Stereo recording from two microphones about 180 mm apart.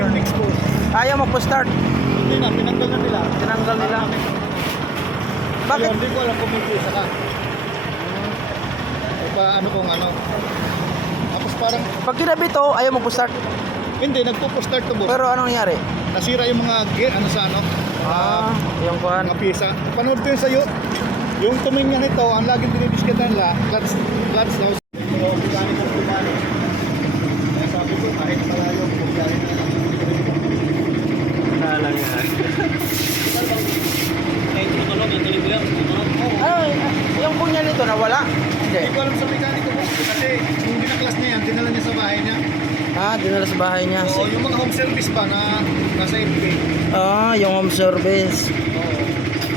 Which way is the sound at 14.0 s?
85° left.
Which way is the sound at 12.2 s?
15° left (ahead or behind).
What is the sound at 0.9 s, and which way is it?
Speech, 15° left (ahead or behind).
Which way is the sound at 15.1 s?
20° left (ahead or behind).